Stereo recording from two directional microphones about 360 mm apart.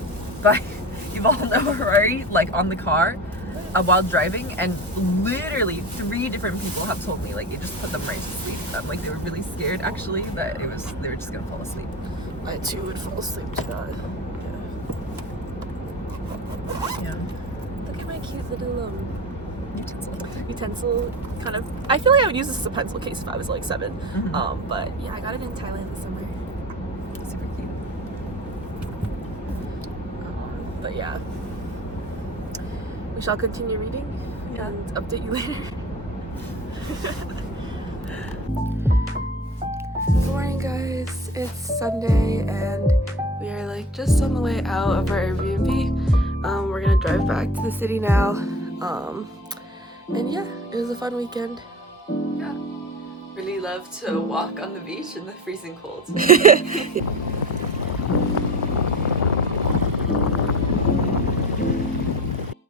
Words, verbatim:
by Uvaldo, right? Like on the car uh, while driving, and literally three different people have told me like it just put them right to sleep. Um, like they were really scared actually that it was they were just gonna fall asleep. I too would fall asleep to that. Yeah. Yeah. Look at my cute little um, utensil. Utensil kind of. I feel like I would use this as a pencil case if I was like seven. Mm-hmm. Um, but yeah, I got it in Thailand this summer. Super cute. Um, but yeah, we shall continue reading yeah. and update you later. Good morning, guys. It's Sunday and we are like just on the way out of our Airbnb. Um, we're gonna drive back to the city now. Um, and yeah, it was a fun weekend. Yeah. Really love to walk on the beach in the freezing cold.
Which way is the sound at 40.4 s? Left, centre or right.
Centre.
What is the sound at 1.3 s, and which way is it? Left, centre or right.
Speech, centre.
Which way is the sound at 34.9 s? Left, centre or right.
Centre.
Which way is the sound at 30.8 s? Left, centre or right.
Centre.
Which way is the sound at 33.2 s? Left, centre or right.
Centre.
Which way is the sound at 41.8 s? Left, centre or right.
Centre.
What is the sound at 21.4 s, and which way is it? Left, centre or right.
Speech, centre.